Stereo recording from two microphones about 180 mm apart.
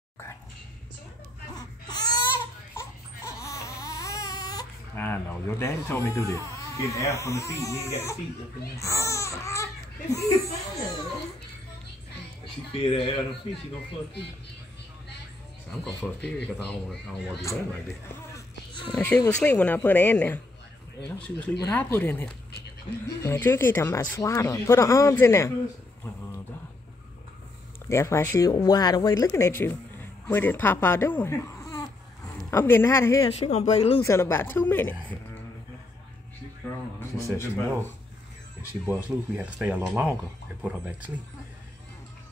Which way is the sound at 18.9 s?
10° left (ahead or behind).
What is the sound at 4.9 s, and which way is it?
Speech, 10° left (ahead or behind).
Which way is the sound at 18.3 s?
25° left (ahead or behind).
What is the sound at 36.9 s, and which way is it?
Speech, 15° left (ahead or behind).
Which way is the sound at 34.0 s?
15° left (ahead or behind).